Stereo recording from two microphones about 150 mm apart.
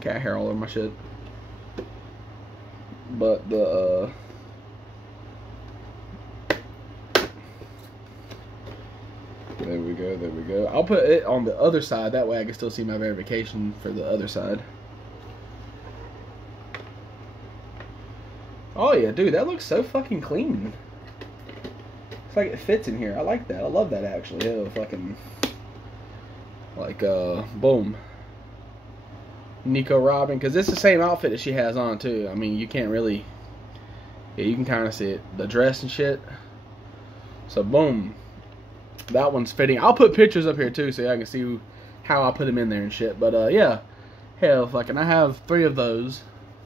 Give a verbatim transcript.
cat hair all over my shit. But the uh, there we go, there we go. I'll put it on the other side, that way I can still see my verification for the other side. Oh yeah, dude, that looks so fucking clean. It's like it fits in here. I like that. I love that actually. Oh, fucking like uh, boom. Nico Robin, because it's the same outfit that she has on too. I mean, you can't really, yeah, you can kind of see it, the dress and shit. So boom, that one's fitting. I'll put pictures up here too, so I can see who, how I put them in there and shit. But uh, yeah, hell, fucking, I have three of those.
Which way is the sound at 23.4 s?
10° left (ahead or behind).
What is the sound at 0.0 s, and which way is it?
Speech, centre (ahead or behind).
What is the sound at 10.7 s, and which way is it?
Speech, 10° right (ahead or behind).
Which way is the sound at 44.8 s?
30° right (ahead or behind).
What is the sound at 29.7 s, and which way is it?
Speech, 5° right (ahead or behind).